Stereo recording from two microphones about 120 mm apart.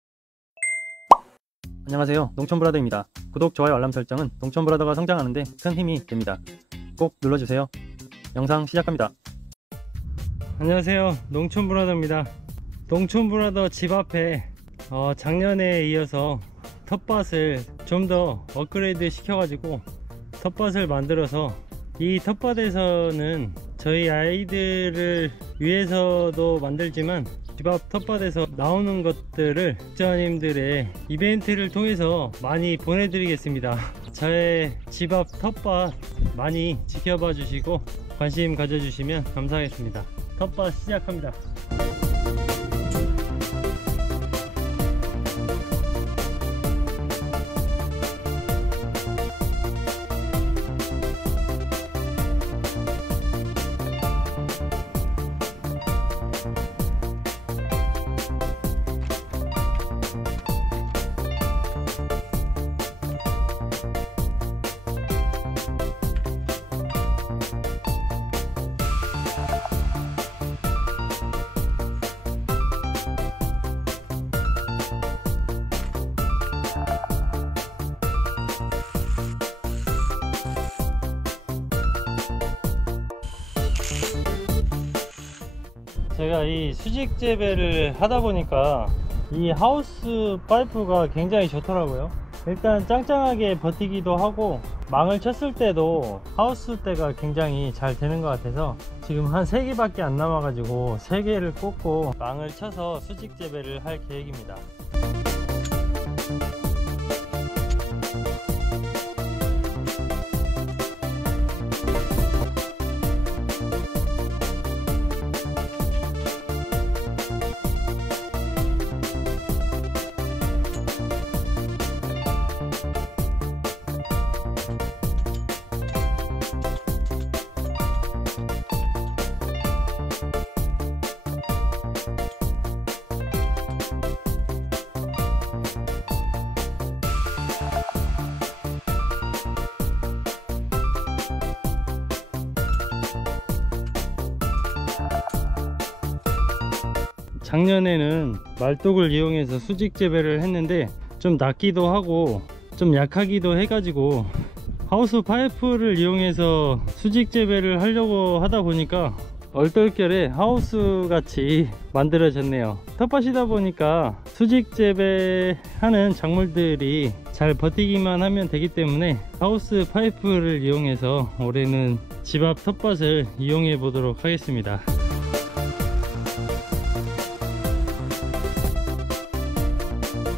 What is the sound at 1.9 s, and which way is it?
Speech, 30° right (ahead or behind).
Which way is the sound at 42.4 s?
Centre (ahead or behind).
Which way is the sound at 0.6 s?
Centre (ahead or behind).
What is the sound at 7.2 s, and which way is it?
Speech, 20° right (ahead or behind).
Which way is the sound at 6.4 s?
Centre (ahead or behind).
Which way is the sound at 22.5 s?
30° left (ahead or behind).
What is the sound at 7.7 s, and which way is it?
Music, centre (ahead or behind).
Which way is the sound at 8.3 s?
20° right (ahead or behind).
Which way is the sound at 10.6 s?
25° left (ahead or behind).